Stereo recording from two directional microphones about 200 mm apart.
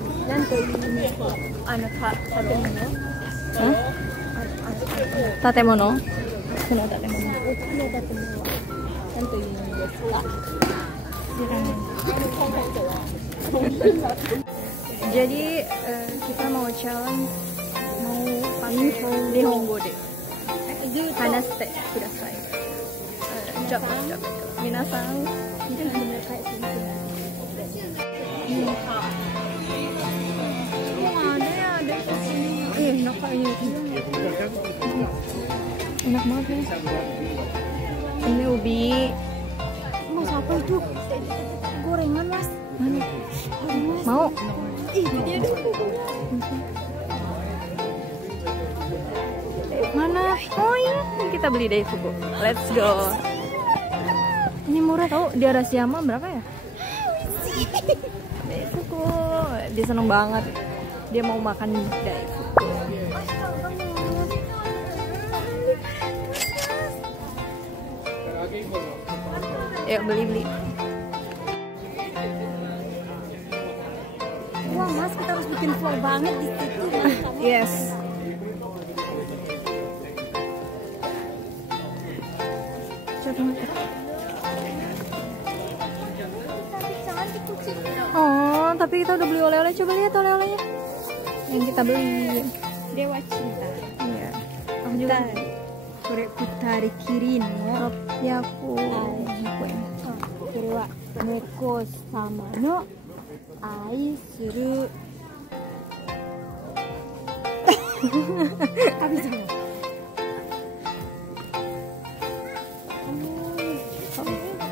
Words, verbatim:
なんというあのた建物？建物？この建物。この建物。なんというんですか？知らない。Jadi uh, kita mau challenge mau pamit Nihongo de hanashite kudasai. Coba coba. Minasan benar-benar kayak sini. Ada ada sini. Eh, enak kayaknya itu. Enak banget nih. Ini ubi. Mas apa itu? Gorengan mas. Mana? Mau? Ih, dia dulu. Mana? Oh iya, kita beli deh fugu. Let's go. Ini murah tau, di Arashiyama berapa ya? Daifuku, dia seneng banget. Dia mau makan daifuku. Yuk beli-beli. Wah mas, kita harus bikin vlog banget di situ. Yes. Oh, tapi kita udah beli oleh-oleh. Coba lihat oleh-olehnya yang kita beli. Dewa Cinta. Iya. Aku juga. Kore Kutari Kirin no Yaku. Kore wa neko sama no ai suru. Kami-sama.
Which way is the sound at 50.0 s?
Centre (ahead or behind).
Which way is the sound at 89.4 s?
25° right (ahead or behind).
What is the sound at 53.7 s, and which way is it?
Music, 35° right (ahead or behind).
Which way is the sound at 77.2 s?
35° right (ahead or behind).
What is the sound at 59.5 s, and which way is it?
Speech, 5° right (ahead or behind).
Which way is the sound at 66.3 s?
Centre (ahead or behind).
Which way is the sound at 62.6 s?
Centre (ahead or behind).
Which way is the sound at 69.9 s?
Centre (ahead or behind).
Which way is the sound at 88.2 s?
Centre (ahead or behind).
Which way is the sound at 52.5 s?
10° left (ahead or behind).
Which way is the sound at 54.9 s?
10° right (ahead or behind).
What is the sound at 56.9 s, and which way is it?
Children playing, 40° right (ahead or behind).